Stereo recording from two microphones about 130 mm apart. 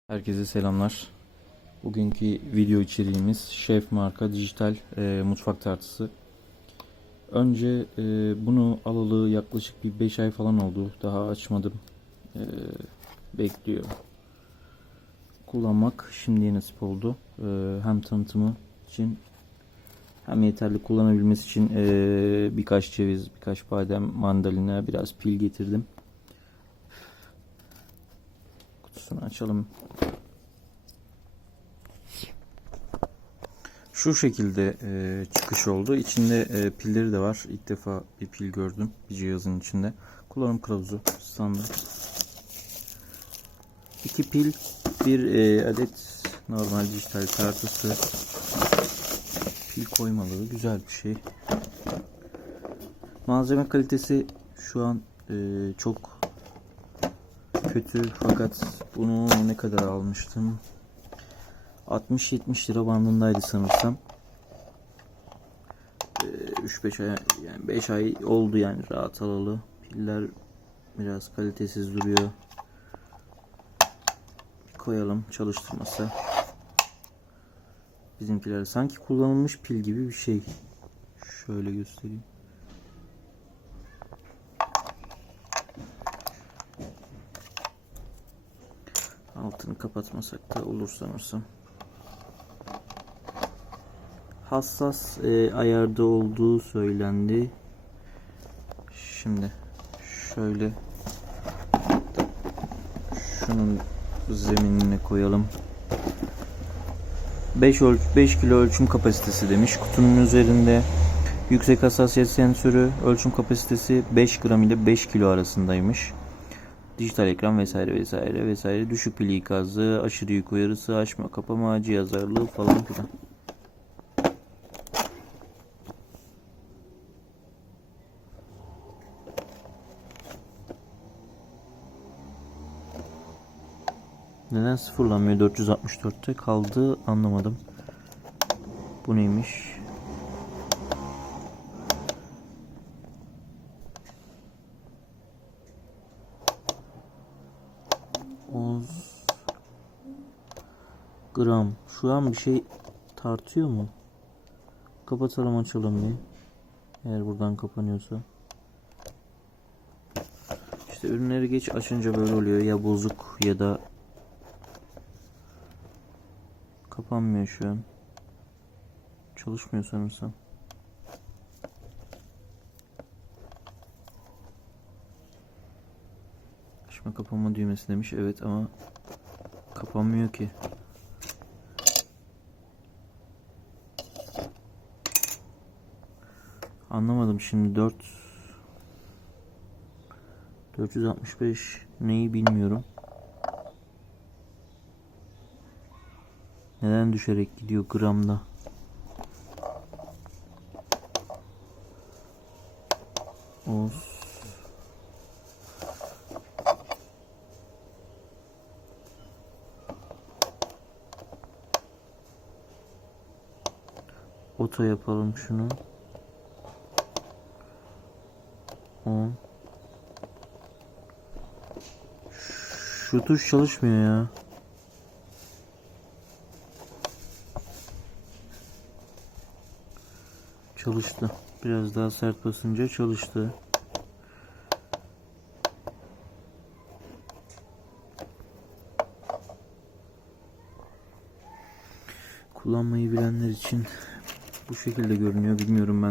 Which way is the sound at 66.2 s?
20° left (ahead or behind).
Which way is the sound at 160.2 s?
20° left (ahead or behind).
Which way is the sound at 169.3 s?
15° left (ahead or behind).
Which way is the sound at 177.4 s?
5° left (ahead or behind).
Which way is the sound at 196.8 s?
15° left (ahead or behind).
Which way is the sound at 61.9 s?
35° left (ahead or behind).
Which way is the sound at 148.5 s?
35° left (ahead or behind).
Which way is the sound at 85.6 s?
15° left (ahead or behind).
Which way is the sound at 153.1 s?
30° left (ahead or behind).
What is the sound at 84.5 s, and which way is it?
Coin, 15° left (ahead or behind).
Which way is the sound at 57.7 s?
30° left (ahead or behind).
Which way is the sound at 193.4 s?
30° left (ahead or behind).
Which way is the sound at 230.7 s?
20° left (ahead or behind).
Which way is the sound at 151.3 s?
35° left (ahead or behind).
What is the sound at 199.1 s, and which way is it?
Patter, 25° left (ahead or behind).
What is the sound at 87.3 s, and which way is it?
Typing, 10° left (ahead or behind).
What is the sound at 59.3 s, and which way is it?
Speech, 25° left (ahead or behind).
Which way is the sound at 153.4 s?
40° left (ahead or behind).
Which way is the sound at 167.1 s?
15° left (ahead or behind).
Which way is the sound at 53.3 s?
25° left (ahead or behind).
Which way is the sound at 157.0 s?
25° left (ahead or behind).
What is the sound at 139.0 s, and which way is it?
Speech, 15° left (ahead or behind).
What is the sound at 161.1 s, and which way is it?
Speech, 10° left (ahead or behind).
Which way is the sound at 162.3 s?
20° left (ahead or behind).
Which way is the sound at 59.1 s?
40° left (ahead or behind).